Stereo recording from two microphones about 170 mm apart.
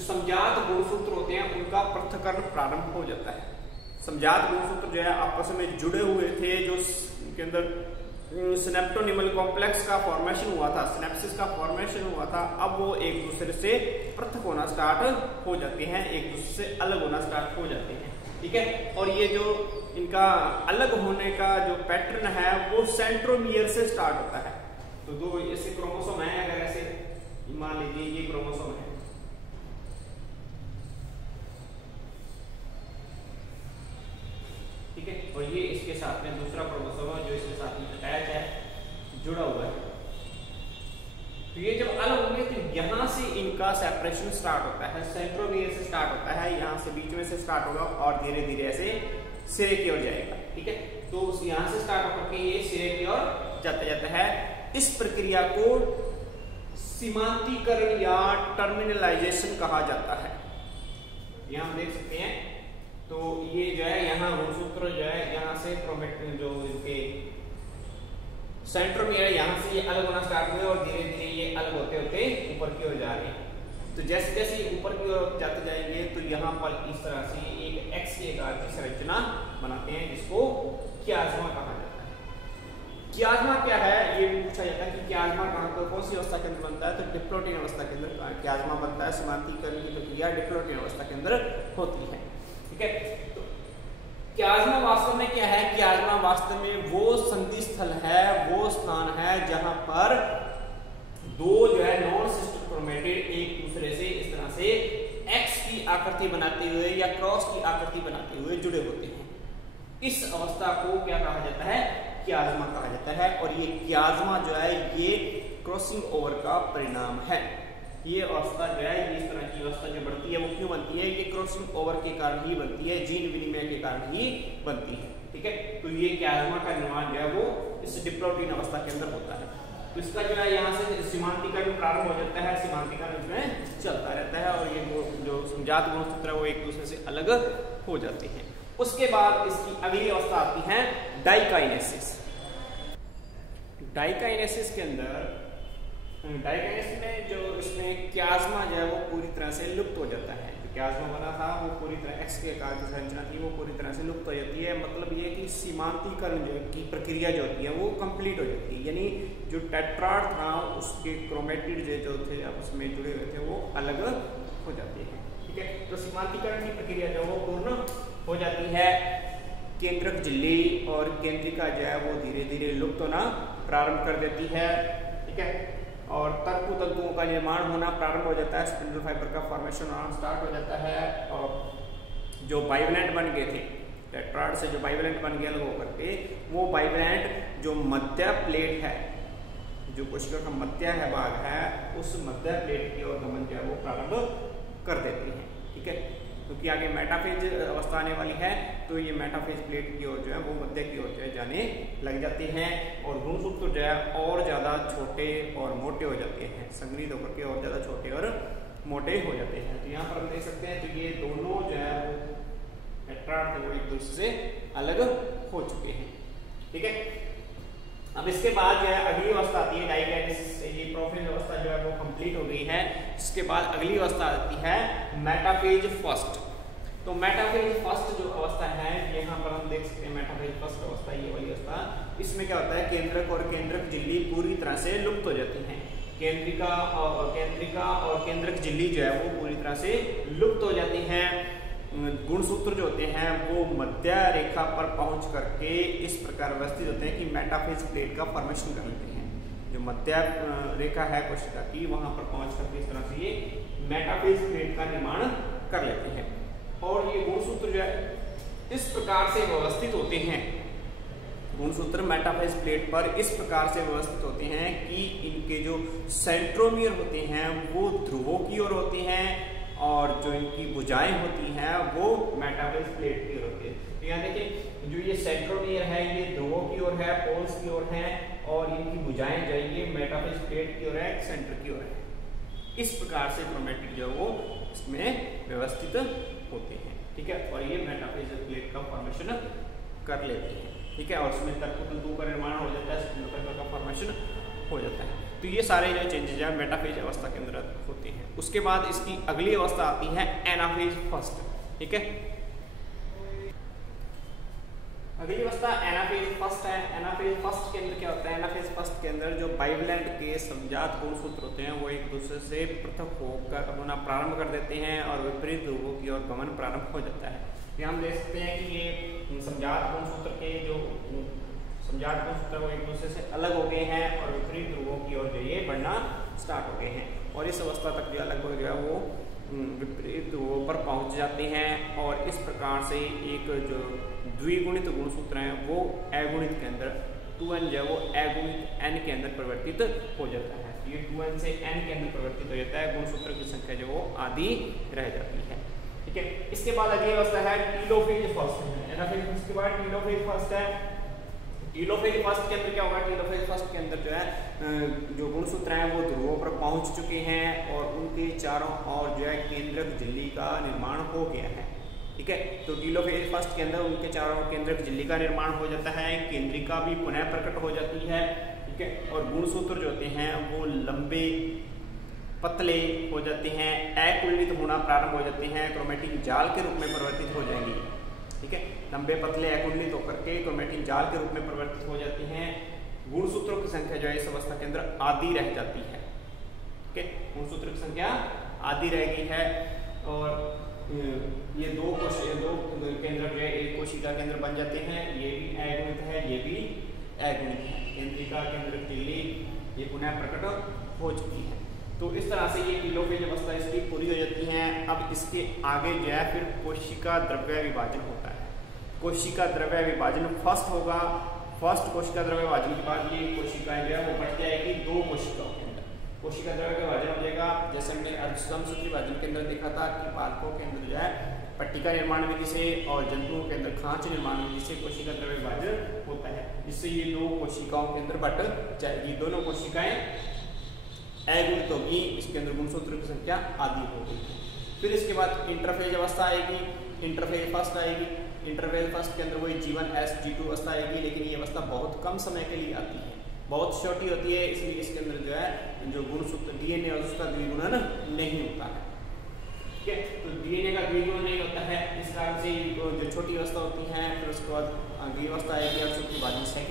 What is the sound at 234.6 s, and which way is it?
A man's voice, 15° left (ahead or behind).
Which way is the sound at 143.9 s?
15° right (ahead or behind).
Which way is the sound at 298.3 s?
Centre (ahead or behind).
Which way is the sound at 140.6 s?
15° right (ahead or behind).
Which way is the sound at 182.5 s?
10° right (ahead or behind).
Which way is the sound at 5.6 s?
15° left (ahead or behind).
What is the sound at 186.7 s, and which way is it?
A man's voice, 15° right (ahead or behind).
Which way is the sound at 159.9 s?
15° right (ahead or behind).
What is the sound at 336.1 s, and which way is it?
A man's voice, 10° right (ahead or behind).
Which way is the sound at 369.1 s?
10° left (ahead or behind).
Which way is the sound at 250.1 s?
15° left (ahead or behind).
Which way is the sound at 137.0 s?
5° right (ahead or behind).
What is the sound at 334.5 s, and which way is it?
A man's voice, 10° right (ahead or behind).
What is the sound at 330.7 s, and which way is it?
A man's voice, 10° right (ahead or behind).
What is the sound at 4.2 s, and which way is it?
A man's voice, 10° left (ahead or behind).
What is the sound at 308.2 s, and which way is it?
A man's voice, 15° right (ahead or behind).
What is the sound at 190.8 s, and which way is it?
A man's voice, 15° right (ahead or behind).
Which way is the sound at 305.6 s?
10° right (ahead or behind).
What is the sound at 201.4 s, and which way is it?
A man's voice, 15° right (ahead or behind).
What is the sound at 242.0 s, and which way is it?
A man's voice, 10° left (ahead or behind).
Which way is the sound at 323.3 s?
15° right (ahead or behind).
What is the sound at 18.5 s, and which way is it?
A man's voice, 5° left (ahead or behind).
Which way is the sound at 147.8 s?
20° right (ahead or behind).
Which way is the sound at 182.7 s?
10° right (ahead or behind).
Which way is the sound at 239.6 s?
5° left (ahead or behind).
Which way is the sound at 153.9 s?
15° right (ahead or behind).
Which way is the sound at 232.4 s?
20° left (ahead or behind).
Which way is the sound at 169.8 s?
15° right (ahead or behind).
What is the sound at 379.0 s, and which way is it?
A man's voice, 15° left (ahead or behind).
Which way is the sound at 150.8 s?
10° right (ahead or behind).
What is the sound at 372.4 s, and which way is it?
A man's voice, 10° left (ahead or behind).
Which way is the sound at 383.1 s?
5° left (ahead or behind).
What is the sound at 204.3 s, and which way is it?
A man's voice, 10° right (ahead or behind).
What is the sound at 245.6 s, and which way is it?
A man's voice, 10° left (ahead or behind).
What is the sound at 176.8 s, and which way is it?
A man's voice, 15° right (ahead or behind).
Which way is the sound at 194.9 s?
15° right (ahead or behind).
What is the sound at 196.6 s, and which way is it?
A man's voice, 15° right (ahead or behind).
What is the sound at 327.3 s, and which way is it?
A man's voice, 15° right (ahead or behind).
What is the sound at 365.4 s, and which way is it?
A man's voice, centre (ahead or behind).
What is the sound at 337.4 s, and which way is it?
A man's voice, 10° right (ahead or behind).